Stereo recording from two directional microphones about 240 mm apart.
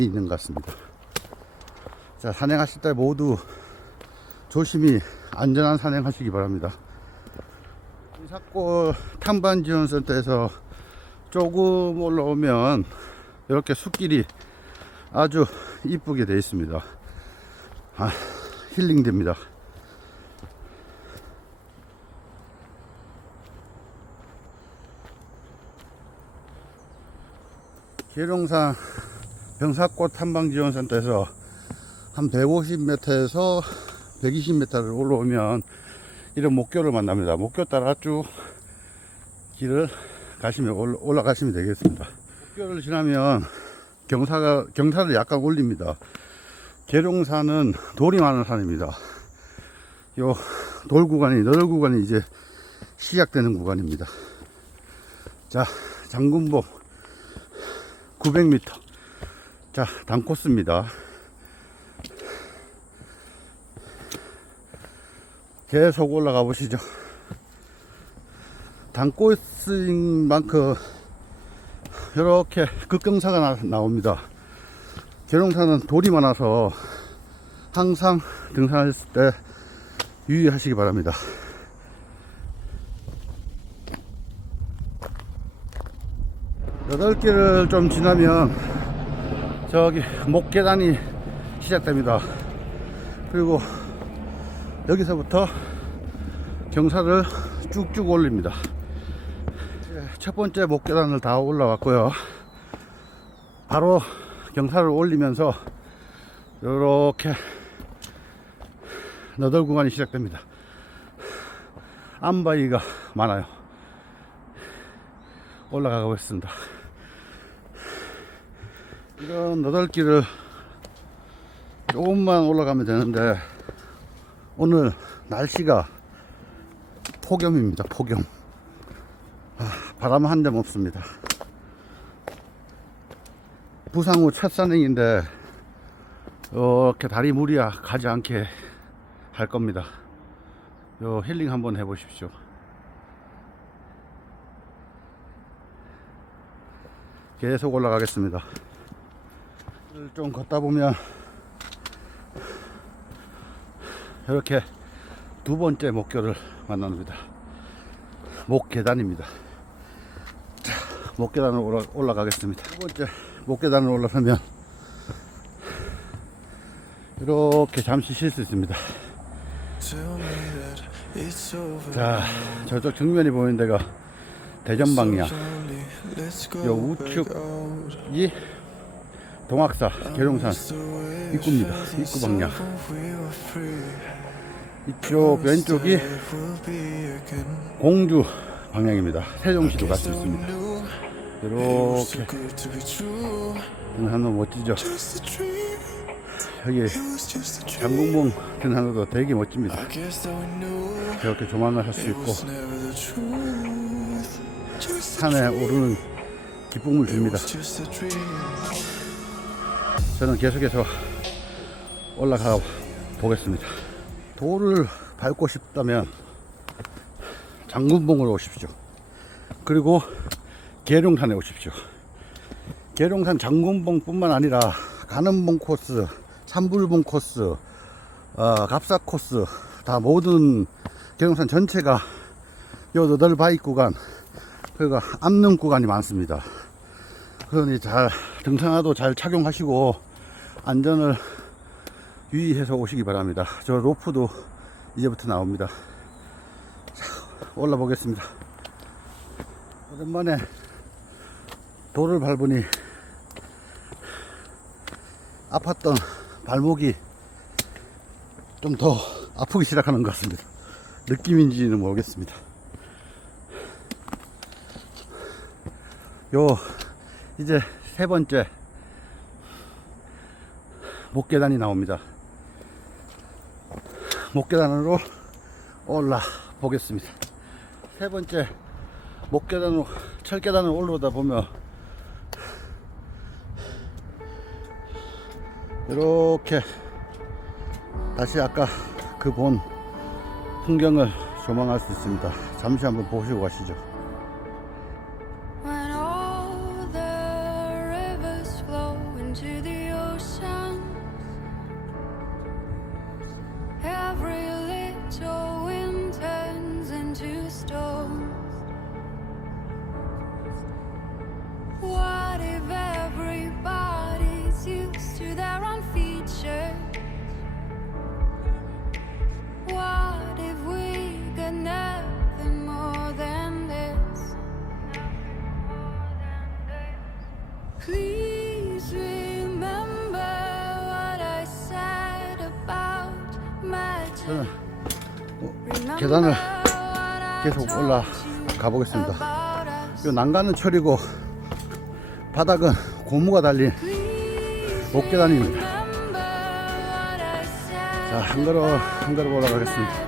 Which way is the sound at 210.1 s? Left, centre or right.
Centre.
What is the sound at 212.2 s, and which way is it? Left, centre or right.
Speech, centre.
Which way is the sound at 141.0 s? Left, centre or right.
Centre.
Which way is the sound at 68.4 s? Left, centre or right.
Centre.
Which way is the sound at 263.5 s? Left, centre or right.
Centre.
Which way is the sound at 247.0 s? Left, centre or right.
Centre.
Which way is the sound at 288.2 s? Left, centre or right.
Centre.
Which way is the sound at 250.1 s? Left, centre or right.
Centre.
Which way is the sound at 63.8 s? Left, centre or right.
Centre.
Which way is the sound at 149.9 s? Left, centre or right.
Centre.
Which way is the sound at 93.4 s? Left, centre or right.
Centre.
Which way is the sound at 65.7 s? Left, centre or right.
Centre.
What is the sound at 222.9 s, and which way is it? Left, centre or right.
Speech, centre.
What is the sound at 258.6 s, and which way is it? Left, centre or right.
Speech, right.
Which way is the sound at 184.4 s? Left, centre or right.
Centre.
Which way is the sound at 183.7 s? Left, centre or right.
Centre.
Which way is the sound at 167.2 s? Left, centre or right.
Centre.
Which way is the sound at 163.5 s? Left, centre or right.
Centre.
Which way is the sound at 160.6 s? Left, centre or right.
Centre.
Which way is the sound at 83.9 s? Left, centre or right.
Left.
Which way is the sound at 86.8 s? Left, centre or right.
Centre.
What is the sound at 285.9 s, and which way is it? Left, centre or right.
Speech, centre.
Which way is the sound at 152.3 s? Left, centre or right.
Centre.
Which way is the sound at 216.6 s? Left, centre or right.
Centre.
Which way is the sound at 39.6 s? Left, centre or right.
Centre.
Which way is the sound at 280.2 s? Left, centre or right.
Centre.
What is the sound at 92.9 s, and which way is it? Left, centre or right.
Vehicle, centre.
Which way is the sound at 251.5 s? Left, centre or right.
Centre.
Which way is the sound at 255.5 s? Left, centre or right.
Centre.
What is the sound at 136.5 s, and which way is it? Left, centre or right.
Speech, centre.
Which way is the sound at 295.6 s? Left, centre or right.
Centre.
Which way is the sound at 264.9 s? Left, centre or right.
Centre.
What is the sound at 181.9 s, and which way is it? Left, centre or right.
Speech, centre.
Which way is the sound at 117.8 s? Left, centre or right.
Centre.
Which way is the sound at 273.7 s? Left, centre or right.
Centre.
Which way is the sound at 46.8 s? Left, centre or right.
Centre.